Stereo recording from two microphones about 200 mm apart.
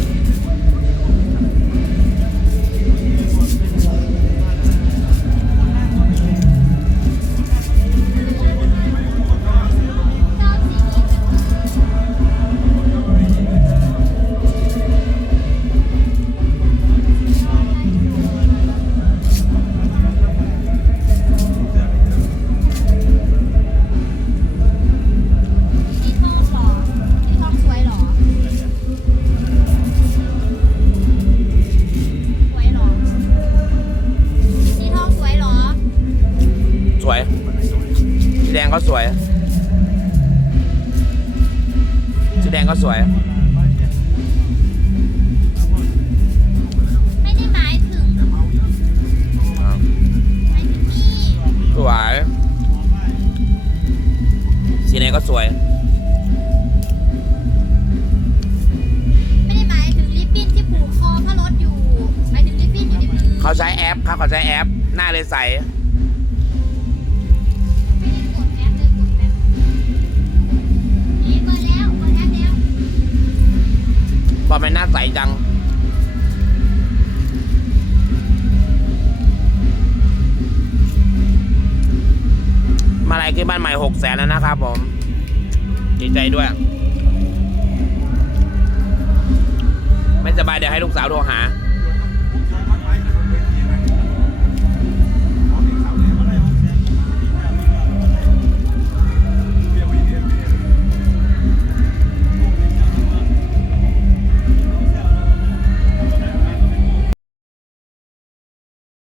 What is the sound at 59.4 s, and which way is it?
Music, 60° right (ahead or behind).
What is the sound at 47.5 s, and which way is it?
Vehicle, 60° right (ahead or behind).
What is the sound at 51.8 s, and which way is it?
Music, 25° left (ahead or behind).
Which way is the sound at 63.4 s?
20° left (ahead or behind).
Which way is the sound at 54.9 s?
25° left (ahead or behind).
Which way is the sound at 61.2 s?
60° right (ahead or behind).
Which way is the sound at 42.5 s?
20° left (ahead or behind).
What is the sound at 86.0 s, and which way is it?
Music, 35° left (ahead or behind).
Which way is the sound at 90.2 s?
30° left (ahead or behind).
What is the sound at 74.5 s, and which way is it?
Music, 20° left (ahead or behind).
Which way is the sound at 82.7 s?
15° left (ahead or behind).